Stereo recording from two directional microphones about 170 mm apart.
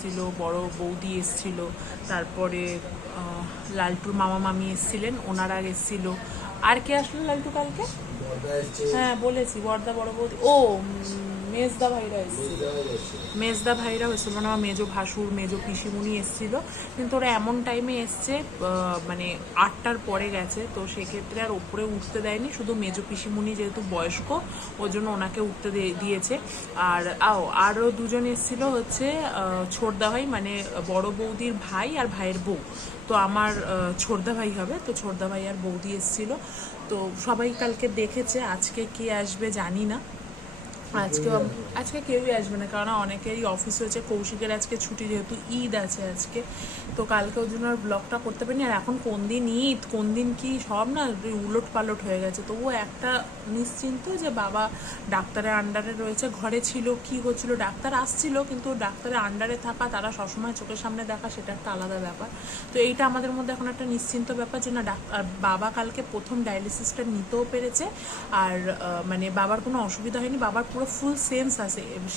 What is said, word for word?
ছিল, বড় বৌদি এসেছিল, তারপরে লালটুর মামা মামি এসেছিলেন, ওনারা এসেছিল। আর কে আসলো লালটু কালকে? হ্যাঁ বলেছি, বড়দা বড় বৌদি, ও মেজদা ভাইরা এসেছিল, মেজদা ভাইরা হয়েছিল, মানে আমার মেজো ভাসুর মেজো পিসিমুনি এসেছিল। কিন্তু ওরা এমন টাইমে এসছে, মানে আটটার পরে গেছে, তো সেক্ষেত্রে আর ওপরে উঠতে দেয়নি, শুধু মেজো পিসিমুনি যেহেতু বয়স্ক ওর জন্য ওনাকে উঠতে দিয়েছে। আর আও আরও দুজন এসেছিল হচ্ছে ছোটদা ভাই, মানে বড় বৌদির ভাই আর ভাইয়ের বউ, তো আমার ছোটদা ভাই হবে, তো ছোটদা ভাই আর বৌদি এসেছিল। তো সবাই কালকে দেখেছে, আজকে কে আসবে জানি না, আজকে আজকে কেউই আসবে না, কারণ অনেকেরই অফিস হয়েছে, কৌশিকের আজকে ছুটি যেহেতু ঈদ আছে আজকে, তো কালকে ওই জন্য আর ব্লগটা করতে পারিনি। আর এখন কোন দিন ঈদ কোন দিন কি সব না উলট পালট হয়ে গেছে। তবুও একটা নিশ্চিন্ত যে বাবা ডাক্তারের আন্ডারে রয়েছে, ঘরে ছিল, কি হচ্ছিল, ডাক্তার আসছিল, কিন্তু ডাক্তারের আন্ডারে থাকা, তারা সবসময় চোখের সামনে দেখা, সেটা একটা আলাদা ব্যাপার। তো এইটা আমাদের মধ্যে এখন একটা নিশ্চিন্ত ব্যাপার যে না, ডাক্তার বাবা কালকে প্রথম ডায়ালিসিসটা নিতেও পেরেছে, আর মানে বাবার কোনো অসুবিধা হয়নি, বাবার পুরো ফুল সেন্স আছে।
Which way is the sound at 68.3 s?
10° right (ahead or behind).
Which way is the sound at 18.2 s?
10° right (ahead or behind).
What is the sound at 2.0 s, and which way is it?
Speech, 5° right (ahead or behind).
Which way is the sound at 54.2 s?
10° right (ahead or behind).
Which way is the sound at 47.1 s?
15° right (ahead or behind).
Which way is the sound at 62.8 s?
10° right (ahead or behind).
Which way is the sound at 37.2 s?
10° right (ahead or behind).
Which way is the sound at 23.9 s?
5° right (ahead or behind).